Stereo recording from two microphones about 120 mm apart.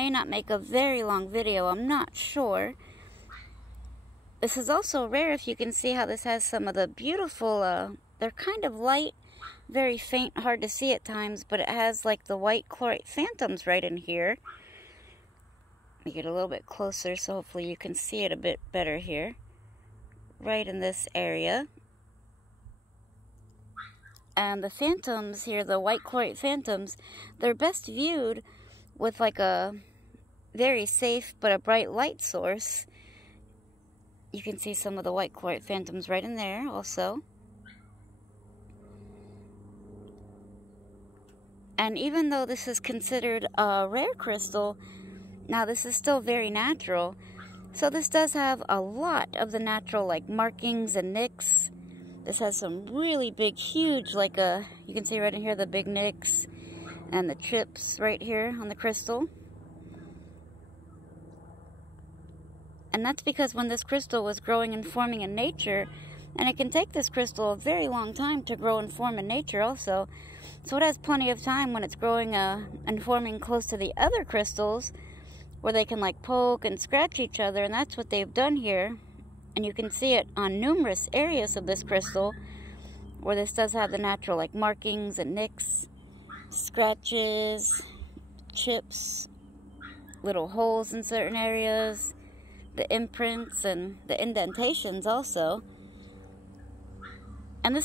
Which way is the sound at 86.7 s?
50° right (ahead or behind).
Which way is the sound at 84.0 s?
20° right (ahead or behind).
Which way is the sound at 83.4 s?
35° right (ahead or behind).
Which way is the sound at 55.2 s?
25° right (ahead or behind).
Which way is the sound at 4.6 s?
40° right (ahead or behind).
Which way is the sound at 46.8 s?
20° right (ahead or behind).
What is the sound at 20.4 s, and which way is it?
Speech, 25° right (ahead or behind).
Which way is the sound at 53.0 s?
55° right (ahead or behind).